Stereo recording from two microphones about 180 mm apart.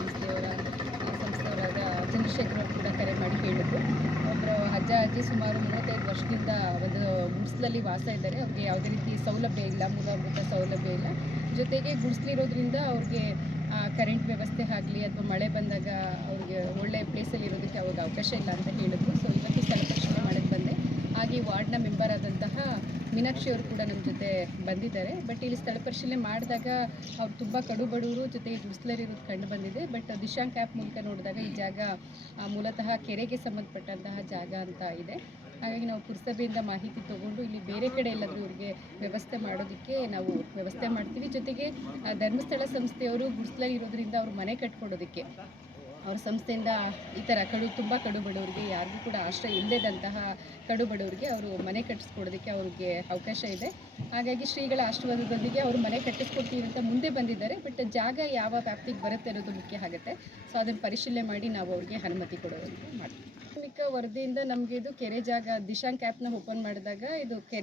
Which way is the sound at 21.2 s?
35° right (ahead or behind).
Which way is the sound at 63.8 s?
35° right (ahead or behind).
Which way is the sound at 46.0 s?
35° right (ahead or behind).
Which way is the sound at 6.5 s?
35° right (ahead or behind).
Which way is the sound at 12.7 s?
35° right (ahead or behind).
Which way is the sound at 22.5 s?
35° right (ahead or behind).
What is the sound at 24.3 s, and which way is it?
Speech, 40° right (ahead or behind).